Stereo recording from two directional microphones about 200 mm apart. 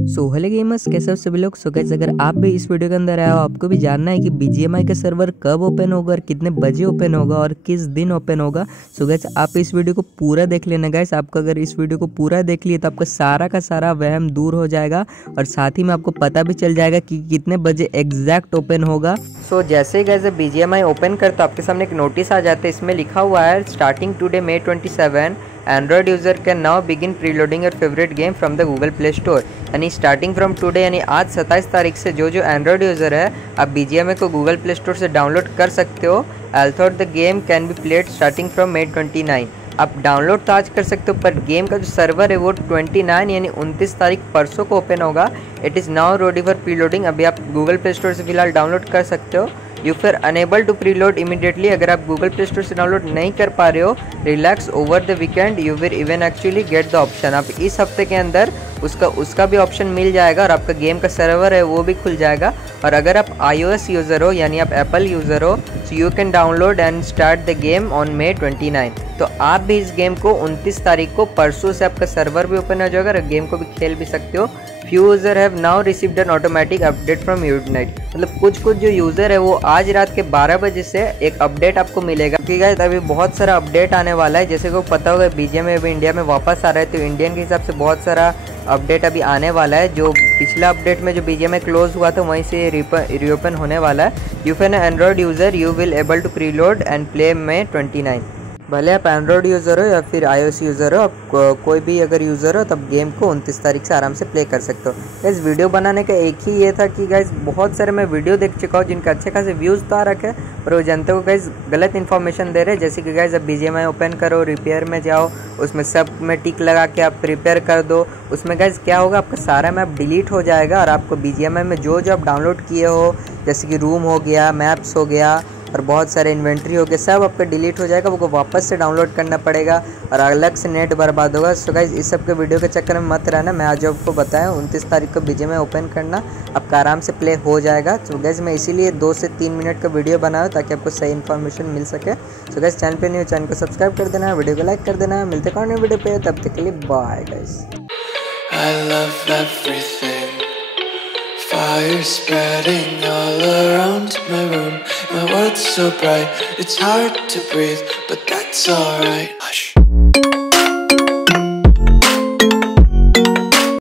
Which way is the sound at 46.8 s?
Centre (ahead or behind).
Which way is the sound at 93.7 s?
10° right (ahead or behind).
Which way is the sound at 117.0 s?
10° right (ahead or behind).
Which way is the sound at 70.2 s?
5° right (ahead or behind).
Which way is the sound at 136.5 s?
15° right (ahead or behind).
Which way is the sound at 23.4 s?
5° right (ahead or behind).